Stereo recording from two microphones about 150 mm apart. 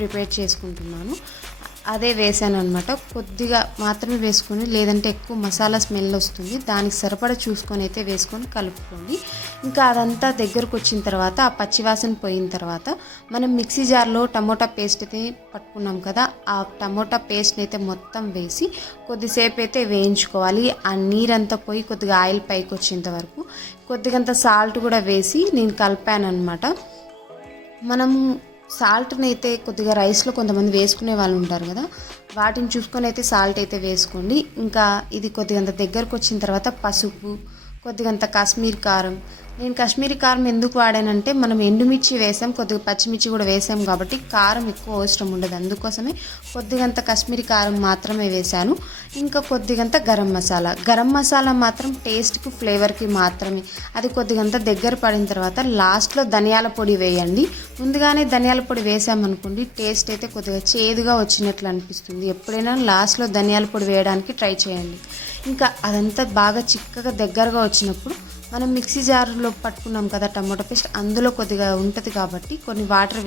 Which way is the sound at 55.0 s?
20° left (ahead or behind).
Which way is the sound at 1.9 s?
15° left (ahead or behind).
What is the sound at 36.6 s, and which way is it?
A woman's voice, 20° left (ahead or behind).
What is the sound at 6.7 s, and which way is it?
A woman's voice, 20° left (ahead or behind).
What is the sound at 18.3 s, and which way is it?
A woman's voice, 20° left (ahead or behind).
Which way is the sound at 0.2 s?
15° left (ahead or behind).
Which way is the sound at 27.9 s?
15° left (ahead or behind).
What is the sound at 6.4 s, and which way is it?
A woman's voice, centre (ahead or behind).